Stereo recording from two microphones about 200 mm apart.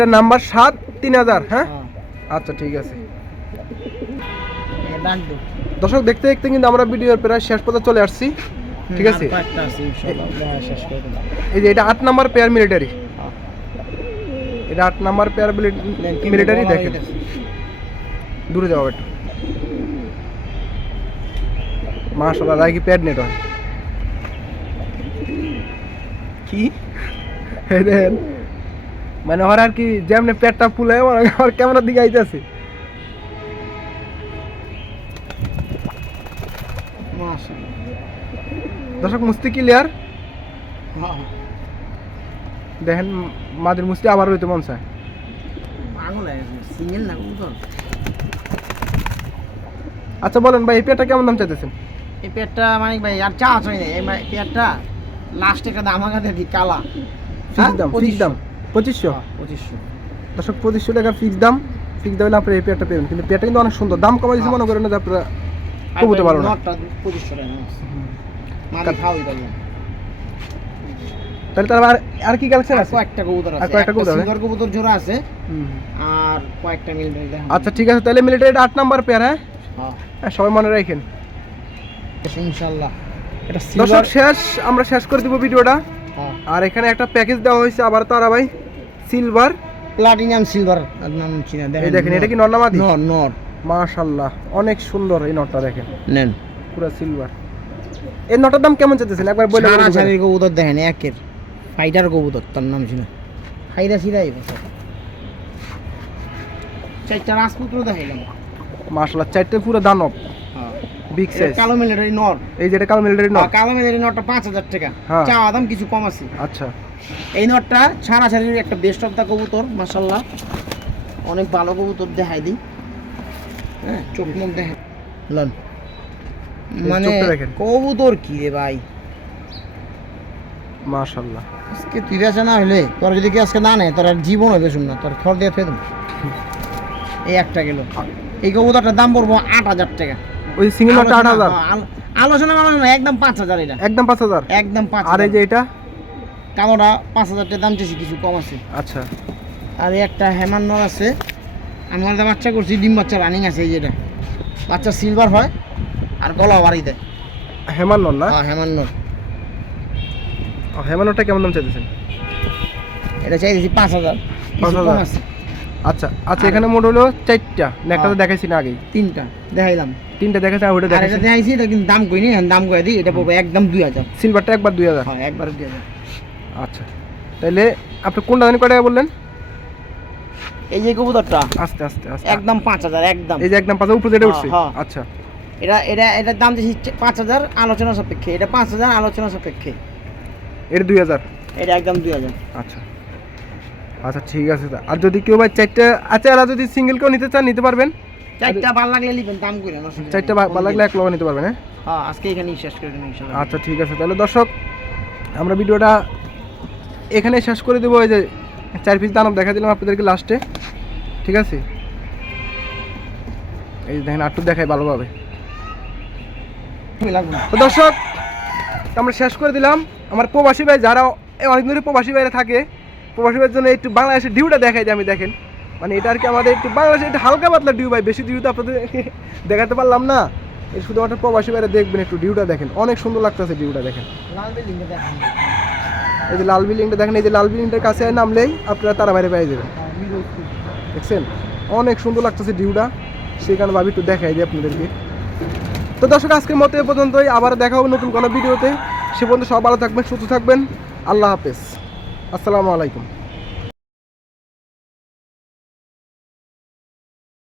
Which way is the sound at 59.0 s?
15° right (ahead or behind).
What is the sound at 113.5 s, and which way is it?
Speech, 45° right (ahead or behind).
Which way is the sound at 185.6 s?
45° right (ahead or behind).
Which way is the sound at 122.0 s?
90° right.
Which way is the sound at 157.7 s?
Centre (ahead or behind).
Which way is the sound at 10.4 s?
45° right (ahead or behind).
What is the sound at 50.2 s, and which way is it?
Speech, 5° right (ahead or behind).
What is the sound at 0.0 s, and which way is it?
Speech, 5° right (ahead or behind).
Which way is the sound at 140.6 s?
10° right (ahead or behind).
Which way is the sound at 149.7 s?
40° right (ahead or behind).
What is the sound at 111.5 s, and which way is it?
Speech, 40° right (ahead or behind).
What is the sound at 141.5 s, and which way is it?
A man's voice, 60° right (ahead or behind).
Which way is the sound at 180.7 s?
35° right (ahead or behind).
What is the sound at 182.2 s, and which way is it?
A man's voice, 45° right (ahead or behind).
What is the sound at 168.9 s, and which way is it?
Speech, 55° right (ahead or behind).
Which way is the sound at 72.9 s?
45° right (ahead or behind).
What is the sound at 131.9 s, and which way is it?
Speech, 90° right.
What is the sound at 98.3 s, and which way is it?
Speech, 10° right (ahead or behind).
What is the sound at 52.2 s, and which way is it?
Speech, 25° right (ahead or behind).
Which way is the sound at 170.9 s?
50° right (ahead or behind).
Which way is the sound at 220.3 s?
10° right (ahead or behind).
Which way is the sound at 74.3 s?
50° right (ahead or behind).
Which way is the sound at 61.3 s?
10° right (ahead or behind).